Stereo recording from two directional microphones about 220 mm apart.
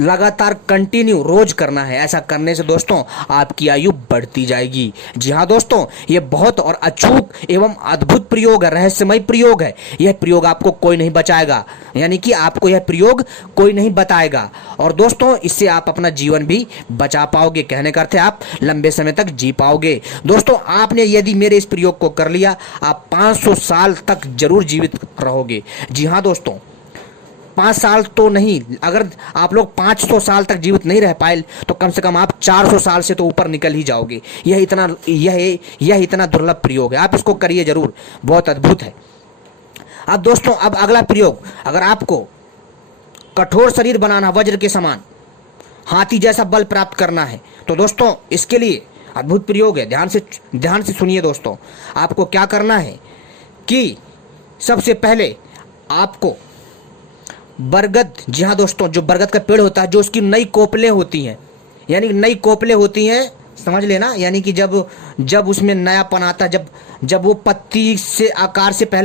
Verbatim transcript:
लगातार कंटिन्यू रोज करना है। ऐसा करने से दोस्तों आपकी आयु बढ़ती जाएगी। जी हाँ दोस्तों, ये बहुत और अचूक एवं अद्भुत प्रयोग है, रहस्यमय प्रयोग है। यह प्रयोग आपको कोई नहीं बचाएगा, यानी कि आपको यह प्रयोग कोई नहीं बताएगा। और दोस्तों इससे आप अपना जीवन भी बचा पाओगे। कहने का अर्थ है आप लंबे समय तक जी पाओगे। दोस्तों आपने यदि मेरे इस प्रयोग को कर लिया, आप पाँच सौ साल तक जरूर जीवित रहोगे। जी हाँ दोस्तों, पाँच साल तो नहीं, अगर आप लोग पाँच सौ साल तक जीवित नहीं रह पाए तो कम से कम आप चार सौ साल से तो ऊपर निकल ही जाओगे। यह इतना यह यह इतना दुर्लभ प्रयोग है। आप इसको करिए जरूर, बहुत अद्भुत है। अब दोस्तों अब अगला प्रयोग, अगर आपको कठोर शरीर बनाना, वज्र के समान हाथी जैसा बल प्राप्त करना है, तो दोस्तों इसके लिए अद्भुत प्रयोग है। ध्यान से ध्यान से सुनिए दोस्तों। आपको क्या करना है कि सबसे पहले आपको बरगद, जी हाँ दोस्तों, जो बरगद का पेड़ होता है, जो उसकी नई कोपलें होती हैं, यानी नई कोपलें होती हैं, समझ लेना, यानी कि जब जब उसमें नयापन आता है, जब जब वो पत्ती से आकार से पहले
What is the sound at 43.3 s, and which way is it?
A woman's voice, 45° left (ahead or behind).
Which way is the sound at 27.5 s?
50° left (ahead or behind).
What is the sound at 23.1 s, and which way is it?
A woman's voice, 50° left (ahead or behind).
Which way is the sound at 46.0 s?
45° left (ahead or behind).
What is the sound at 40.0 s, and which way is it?
A woman's voice, 45° left (ahead or behind).